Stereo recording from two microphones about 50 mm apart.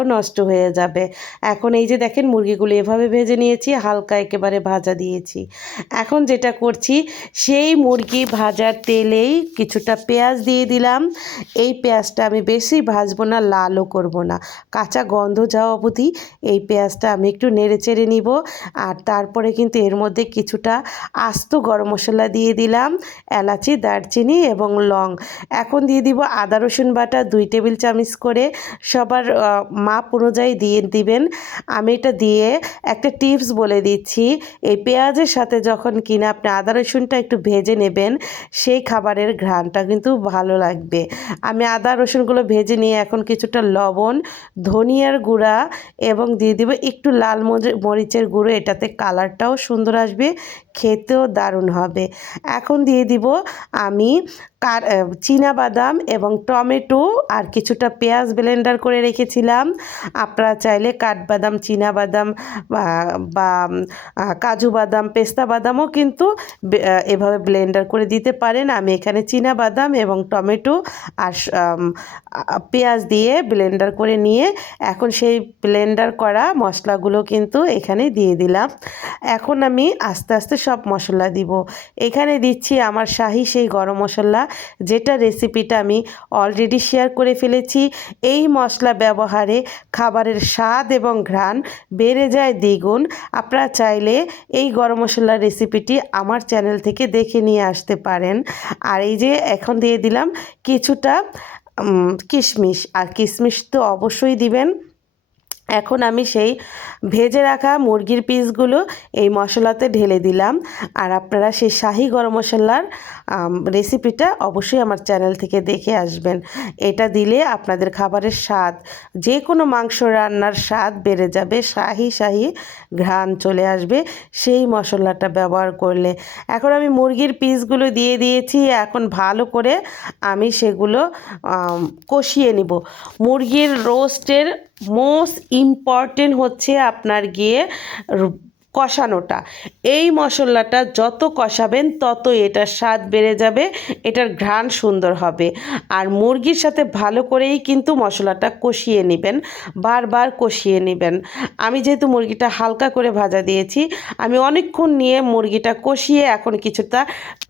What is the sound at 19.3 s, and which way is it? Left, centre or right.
A woman's voice, left.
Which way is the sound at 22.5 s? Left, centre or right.
Left.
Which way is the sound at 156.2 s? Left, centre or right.
Right.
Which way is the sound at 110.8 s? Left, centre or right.
Left.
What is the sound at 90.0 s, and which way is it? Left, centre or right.
Speech, left.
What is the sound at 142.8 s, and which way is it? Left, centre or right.
A woman's voice, right.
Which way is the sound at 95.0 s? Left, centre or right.
Left.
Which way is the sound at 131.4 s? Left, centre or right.
Left.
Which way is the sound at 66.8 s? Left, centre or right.
Left.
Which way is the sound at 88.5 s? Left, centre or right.
Left.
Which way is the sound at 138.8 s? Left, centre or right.
Right.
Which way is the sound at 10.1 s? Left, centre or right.
Left.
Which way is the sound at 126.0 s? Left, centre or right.
Left.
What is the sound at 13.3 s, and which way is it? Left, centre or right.
Speech, left.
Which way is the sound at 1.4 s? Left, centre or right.
Centre.